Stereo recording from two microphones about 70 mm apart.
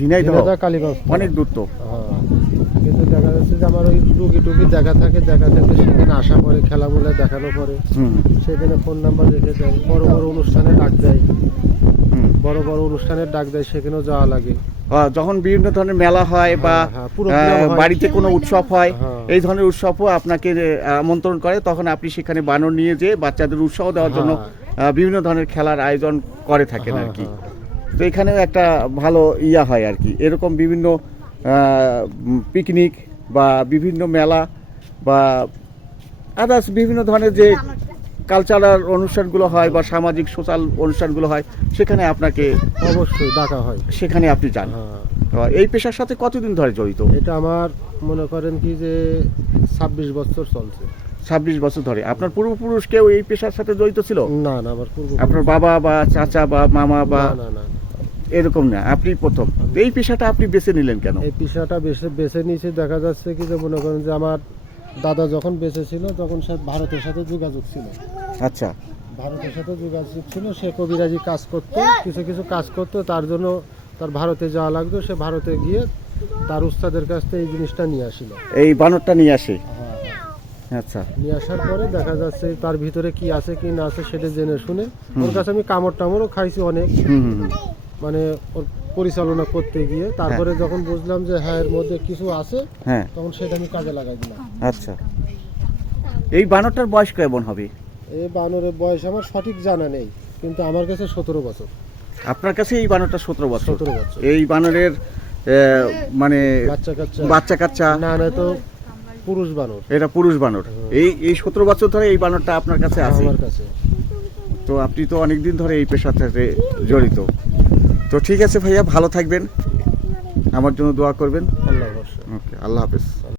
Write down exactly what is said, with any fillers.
ঝিনাইদহ কালীগঞ্জ অনেক দূর তো, কিন্তু দেখা যাচ্ছে যে আমার ওই রুগী টুগি দেখা থাকে, দেখা থাকলে সেদিন আসা পরে খেলা বলে দেখানো পরে সেদিনে ফোন নাম্বার রেখে দেয়, বড় বড় অনুষ্ঠানে ডাক দেয়, বড় বড় অনুষ্ঠানের ডাক দেয়, সেখানেও যাওয়া লাগে। যখন বিভিন্ন ধরনের মেলা হয় বা বাড়িতে কোনো উৎসব হয়, এই ধরনের উৎসবও আপনাকে আমন্ত্রণ করে, তখন আপনি সেখানে বানর নিয়ে যেয়ে বাচ্চাদের উৎসাহ দেওয়ার জন্য বিভিন্ন ধরনের খেলার আয়োজন করে থাকেন আর কি। তো এখানেও একটা ভালো ইয়া হয় আর কি, এরকম বিভিন্ন পিকনিক বা বিভিন্ন মেলা বা আদার্স বিভিন্ন ধরনের যে কালচারাল অনুষ্ঠানগুলো হয় বা সামাজিক সোশ্যাল অনুষ্ঠানগুলো হয়, সেখানে আপনাকে অবশ্যই ডাকা হয়, সেখানে আপনি যান। এই পেশার সাথে কতদিন ধরে জড়িত? এটা আমার মনে করেন কি যে ছাব্বিশ বছর চলছে। ছাব্বিশ বছর ধরে। আপনার পূর্বপুরুষ কেউ এই পেশার সাথে জড়িত ছিল? না না, আমার পূর্ব আপনার বাবা বা চাচা বা মামা বা না না এরকম না, আপনি প্রথম। এই পেশাটা আপনি বেছে নিলেন কেন? এই পেশাটা বেছে বেছে নিয়েছি দেখা যাচ্ছে কি যে মনে করেন যে আমার দাদা যখন বেঁচে ছিল তখন সে ভারতের সাথে যোগাযোগ ছিল। আচ্ছা, ভারতের সাথে যোগাযোগ ছিল, সে কবিরাজি কাজ করতো, কিছু কিছু কাজ করতো, তার জন্য তার ভারতে যাওয়া লাগতো, সে ভারতে গিয়ে তার উস্তাদের কাছ থেকে এই জিনিসটা নিয়ে আসিল, এই বানরটা নিয়ে আসে। আচ্ছা, নিয়ে আসার পরে দেখা যাচ্ছে তার ভিতরে কি আছে কি না আছে সেটা জেনে শুনে ওর কাছে আমি কামড় টামড়ও খাইছি অনেক, মানে ওর পরিচালনা করতে গিয়ে। তারপরে যখন বুঝলাম যে হ্যাঁ এর মধ্যে কিছু আছে, তখন সেটা আমি কাজে লাগাই দিলাম। আচ্ছা, এই বানরটার বয়স কেমন হবে? এই বানরের বয়স আমার সঠিক জানা নেই, কিন্তু আমার কাছে সতেরো বছর। আপনার কাছে এই বানরটা সতেরো বছর? সতেরো বছর। এই বানরের মানে বাচ্চা কাচ্চা বাচ্চা কাচ্চা না না, তো পুরুষ বানর, এটা পুরুষ বানর। এই এই সতেরো বছর ধরে এই বানরটা আপনার কাছে আছে? আমার কাছে। তো আপনি তো অনেকদিন ধরে এই পেশার সাথে জড়িত। তো ঠিক আছে ভাইয়া, ভালো থাকবেন, আমার জন্য দোয়া করবেন। আল্লাহ হাফেজ। ওকে, আল্লাহ হাফেজ।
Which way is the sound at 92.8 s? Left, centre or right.
Left.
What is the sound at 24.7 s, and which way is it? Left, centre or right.
Speech, centre.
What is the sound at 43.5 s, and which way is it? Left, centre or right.
Speech, left.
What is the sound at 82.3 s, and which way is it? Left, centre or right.
Speech, left.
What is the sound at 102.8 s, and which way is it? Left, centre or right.
Speech, centre.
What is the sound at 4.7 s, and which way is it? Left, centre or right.
Speech, centre.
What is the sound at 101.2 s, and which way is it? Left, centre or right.
Speech, left.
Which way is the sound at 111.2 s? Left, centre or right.
Centre.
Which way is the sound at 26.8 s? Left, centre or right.
Centre.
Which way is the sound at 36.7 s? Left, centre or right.
Left.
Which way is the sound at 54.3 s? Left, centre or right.
Left.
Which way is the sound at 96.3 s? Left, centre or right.
Left.